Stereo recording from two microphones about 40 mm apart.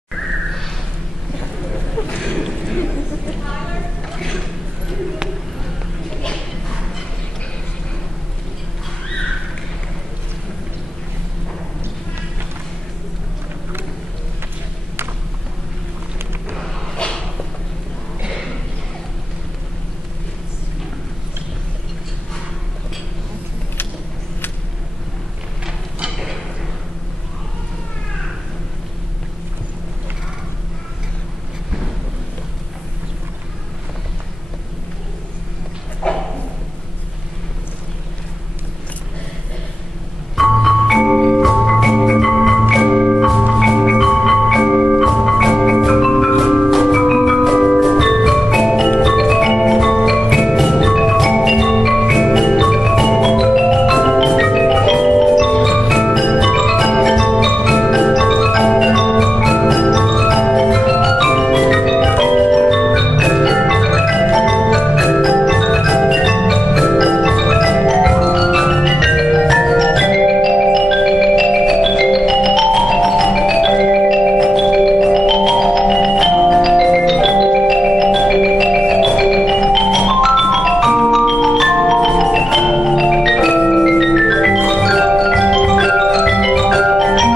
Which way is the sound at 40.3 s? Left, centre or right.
Centre.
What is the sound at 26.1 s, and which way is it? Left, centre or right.
Tick-tock, centre.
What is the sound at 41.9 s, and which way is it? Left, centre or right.
Organ, centre.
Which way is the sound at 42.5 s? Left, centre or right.
Centre.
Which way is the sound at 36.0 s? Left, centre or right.
Left.